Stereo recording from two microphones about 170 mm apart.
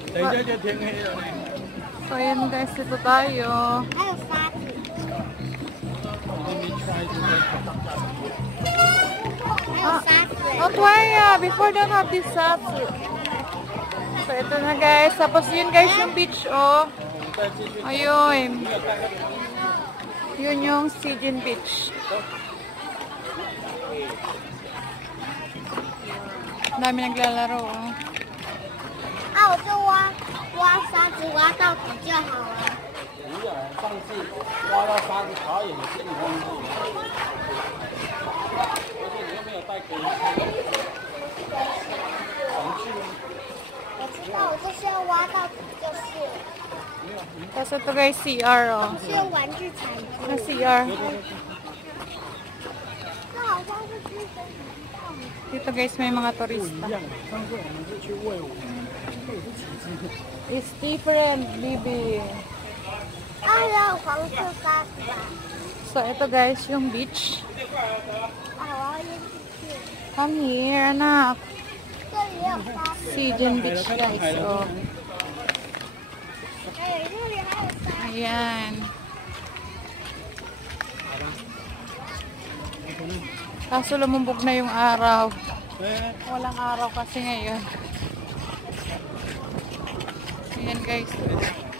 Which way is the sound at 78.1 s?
5° left (ahead or behind).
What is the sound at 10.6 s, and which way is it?
Speech, centre (ahead or behind).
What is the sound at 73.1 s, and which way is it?
Speech, 25° right (ahead or behind).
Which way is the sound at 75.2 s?
80° right.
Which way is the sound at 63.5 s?
25° right (ahead or behind).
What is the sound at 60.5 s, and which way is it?
A woman's voice, 25° right (ahead or behind).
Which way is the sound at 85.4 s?
65° right (ahead or behind).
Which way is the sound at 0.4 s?
85° right.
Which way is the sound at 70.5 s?
15° right (ahead or behind).